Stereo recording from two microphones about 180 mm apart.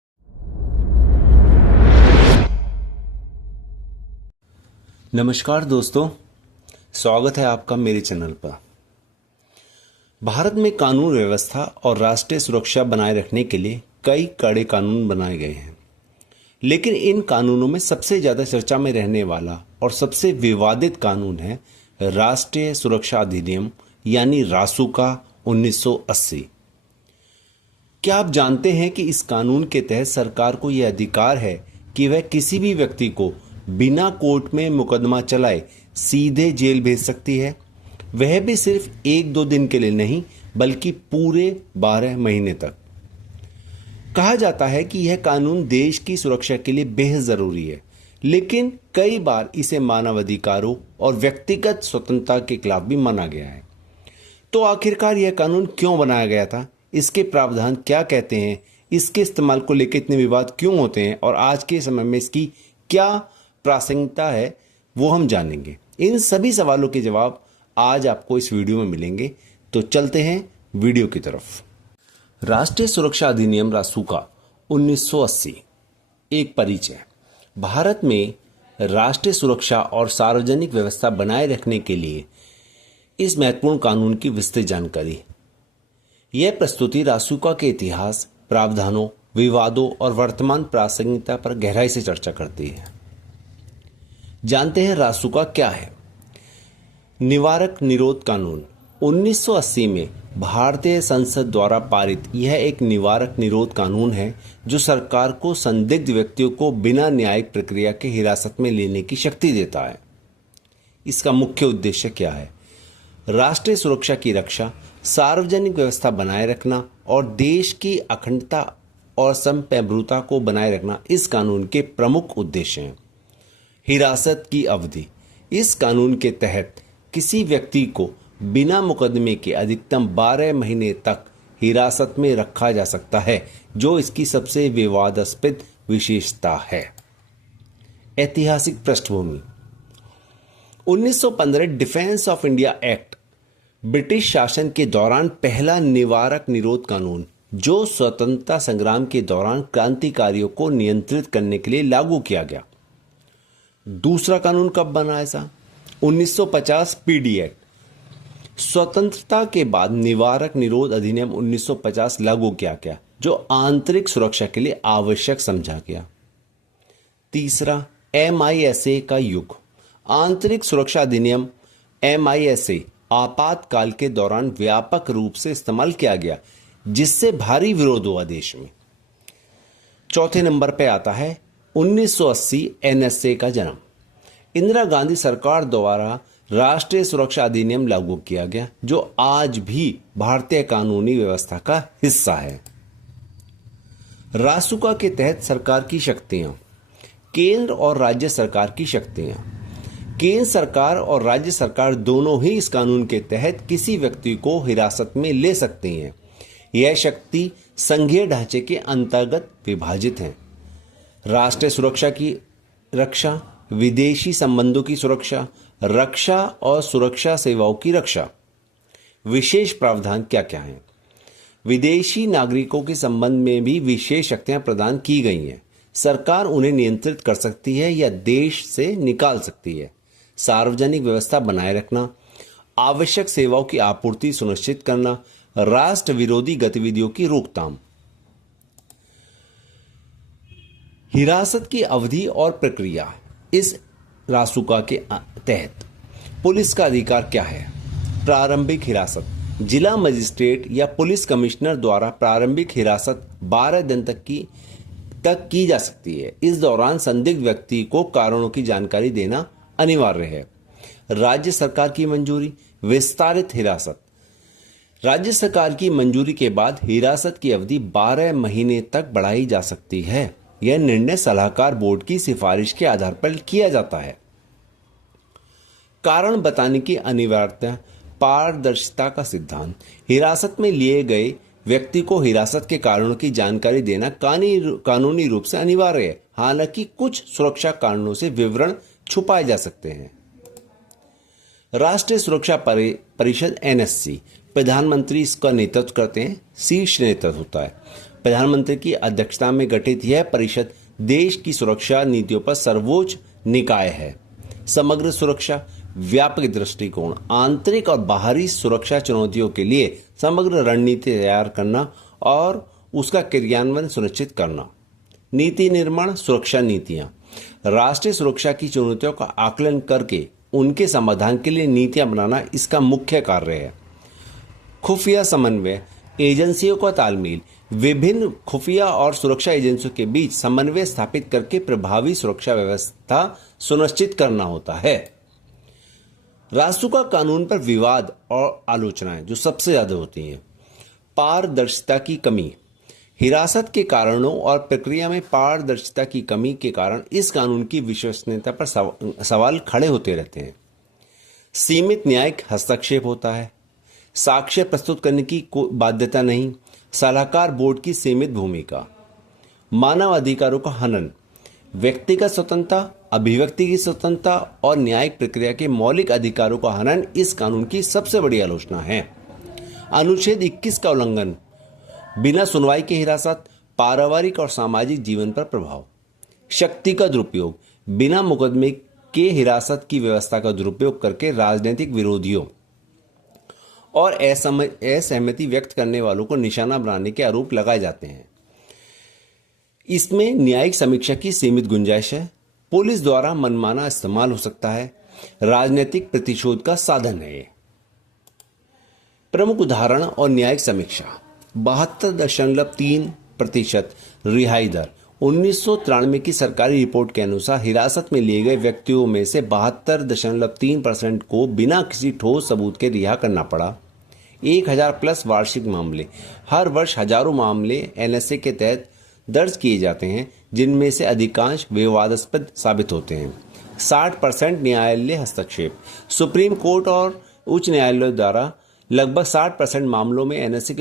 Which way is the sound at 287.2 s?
40° right (ahead or behind).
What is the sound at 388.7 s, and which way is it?
Gasp, 45° right (ahead or behind).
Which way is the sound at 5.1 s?
30° right (ahead or behind).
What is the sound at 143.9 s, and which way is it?
Speech, 45° right (ahead or behind).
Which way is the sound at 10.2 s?
40° right (ahead or behind).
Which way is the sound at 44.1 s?
45° right (ahead or behind).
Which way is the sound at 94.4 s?
40° right (ahead or behind).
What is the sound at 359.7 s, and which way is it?
Speech, 40° right (ahead or behind).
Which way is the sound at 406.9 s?
40° right (ahead or behind).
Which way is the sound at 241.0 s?
45° right (ahead or behind).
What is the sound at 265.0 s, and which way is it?
Speech, 40° right (ahead or behind).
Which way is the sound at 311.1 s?
40° right (ahead or behind).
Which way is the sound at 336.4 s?
40° right (ahead or behind).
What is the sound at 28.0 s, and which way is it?
A man's voice, 40° right (ahead or behind).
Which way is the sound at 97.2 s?
40° right (ahead or behind).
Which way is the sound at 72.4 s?
30° right (ahead or behind).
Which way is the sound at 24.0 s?
40° right (ahead or behind).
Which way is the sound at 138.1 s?
40° right (ahead or behind).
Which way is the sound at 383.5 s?
40° right (ahead or behind).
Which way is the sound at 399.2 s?
35° right (ahead or behind).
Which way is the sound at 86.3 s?
40° right (ahead or behind).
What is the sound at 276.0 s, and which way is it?
A man's voice, 40° right (ahead or behind).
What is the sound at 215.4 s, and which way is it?
Speech, 40° right (ahead or behind).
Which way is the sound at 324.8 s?
40° right (ahead or behind).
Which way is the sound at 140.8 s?
40° right (ahead or behind).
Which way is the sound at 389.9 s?
40° right (ahead or behind).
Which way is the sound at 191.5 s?
40° right (ahead or behind).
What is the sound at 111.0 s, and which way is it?
Speech, 35° right (ahead or behind).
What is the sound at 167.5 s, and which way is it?
Speech, 40° right (ahead or behind).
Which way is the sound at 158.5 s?
40° right (ahead or behind).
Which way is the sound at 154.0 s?
35° right (ahead or behind).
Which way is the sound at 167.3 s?
45° right (ahead or behind).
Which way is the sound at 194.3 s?
45° right (ahead or behind).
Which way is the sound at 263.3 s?
40° right (ahead or behind).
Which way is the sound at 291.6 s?
40° right (ahead or behind).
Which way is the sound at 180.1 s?
40° right (ahead or behind).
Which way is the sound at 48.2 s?
45° right (ahead or behind).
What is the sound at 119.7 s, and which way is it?
Speech, 40° right (ahead or behind).